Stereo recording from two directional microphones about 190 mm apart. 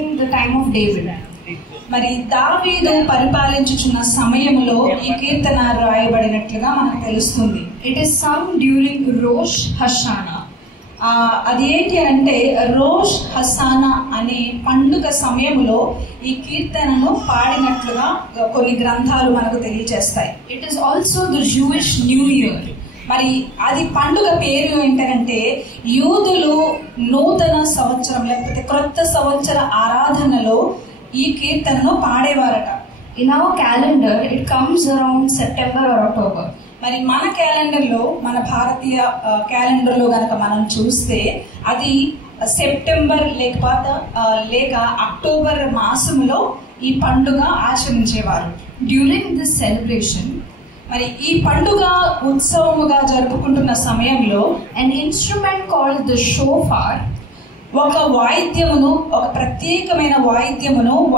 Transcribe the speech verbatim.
The time of David. మరి దావీదు పరిపాలించుచున్న సమయములో ఈ కీర్తన రాయబడినట్లుగా మనకు తెలుస్తుంది. It is some during Roche హషానా. అది ఏంటి అంటే రోష్ హసానా అనే పండుగ సమయంలో ఈ కీర్తనను పాడినట్లుగా కొన్ని గ్రంథాలు మనకు తెలియజేస్తాయి. It is also the Jewish new year. మరి అది పండుగ పేరు ఏంటంటే యూదులు నూతన సంవత్సరం లేకపోతే క్రొత్త సంవత్సర ఆరాధనలో ఈ కీర్తనను పాడేవారట. In our calendar it comes around September or October. మరి మన క్యాలెండర్ లో మన భారతీయ క్యాలెండర్ లో గనక మనం చూస్తే అది సెప్టెంబర్ లేకపోతే లేక అక్టోబర్ మాసంలో ఈ పండుగ ఆచరించేవారు. డ్యూరింగ్ దిస్ సెలబ్రేషన్ మరి ఈ పండుగ ఉత్సవముగా జరుపుకుంటున్న సమయంలో an instrument called the shofar, ఒక వాయిద్యమును ఒక ప్రత్యేకమైన వాయిద్యమును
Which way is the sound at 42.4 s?
45° left (ahead or behind).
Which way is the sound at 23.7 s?
45° left (ahead or behind).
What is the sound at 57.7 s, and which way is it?
A woman's voice, 45° left (ahead or behind).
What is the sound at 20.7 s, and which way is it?
A woman's voice, 45° left (ahead or behind).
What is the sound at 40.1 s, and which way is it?
A woman's voice, 45° left (ahead or behind).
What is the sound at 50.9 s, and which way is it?
A woman's voice, 45° left (ahead or behind).